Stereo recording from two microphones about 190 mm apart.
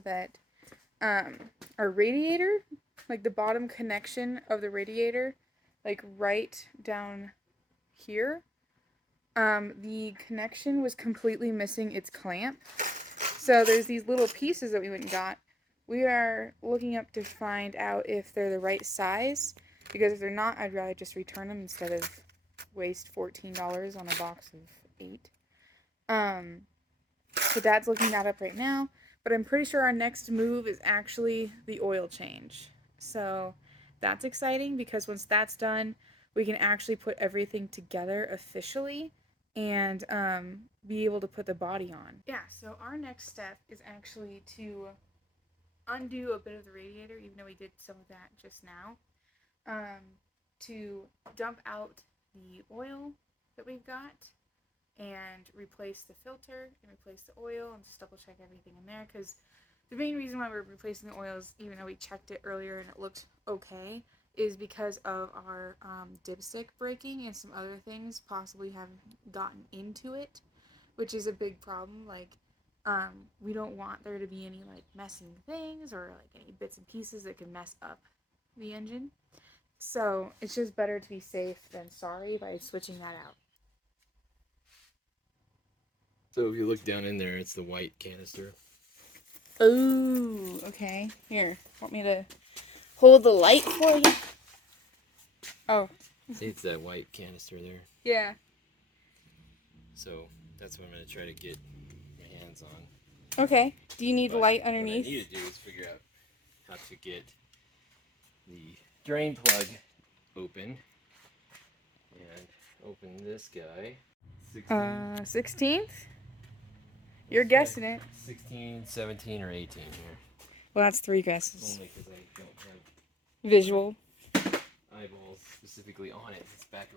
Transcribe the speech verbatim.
that um, our radiator, like the bottom connection of the radiator, like right down here, um, the connection was completely missing its clamp. So there's these little pieces that we went and got. We are looking up to find out if they're the right size, because if they're not, I'd rather just return them instead of waste fourteen dollars on a box of eight. Um, so Dad's looking that up right now, but I'm pretty sure our next move is actually the oil change. So that's exciting, because once that's done, we can actually put everything together officially and um, be able to put the body on. Yeah, so our next step is actually to undo a bit of the radiator, even though we did some of that just now, um, to dump out the oil that we've got and replace the filter and replace the oil and just double check everything in there, because the main reason why we're replacing the oils, even though we checked it earlier and it looked okay, is because of our um, dipstick breaking and some other things possibly have gotten into it, which is a big problem. Like, um, we don't want there to be any, like, messing things or, like, any bits and pieces that can mess up the engine. So, it's just better to be safe than sorry by switching that out. So, if you look down in there, it's the white canister. Ooh, okay. Here, want me to hold the light for you? Oh. See, it's that white canister there. Yeah. So, that's what I'm going to try to get my hands on. Okay. Do you need but the light underneath? What I need to do is figure out how to get the drain plug open. And open this guy. sixteen. Uh, sixteenth? You're guessing it. sixteen, seventeen, or eighteen here. Well, that's three guesses. Only because I don't have visual eyeballs specifically on it. It's back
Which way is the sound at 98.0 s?
15° left (ahead or behind).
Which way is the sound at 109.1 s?
5° right (ahead or behind).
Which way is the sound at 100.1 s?
45° left (ahead or behind).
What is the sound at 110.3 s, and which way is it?
Speech, 5° left (ahead or behind).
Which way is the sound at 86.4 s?
30° left (ahead or behind).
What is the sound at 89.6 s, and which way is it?
Speech, 20° left (ahead or behind).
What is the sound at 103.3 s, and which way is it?
A woman's voice, 35° left (ahead or behind).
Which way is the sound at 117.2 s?
10° left (ahead or behind).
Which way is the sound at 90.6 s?
45° left (ahead or behind).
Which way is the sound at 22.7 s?
15° right (ahead or behind).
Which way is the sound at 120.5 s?
30° left (ahead or behind).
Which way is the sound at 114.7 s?
15° left (ahead or behind).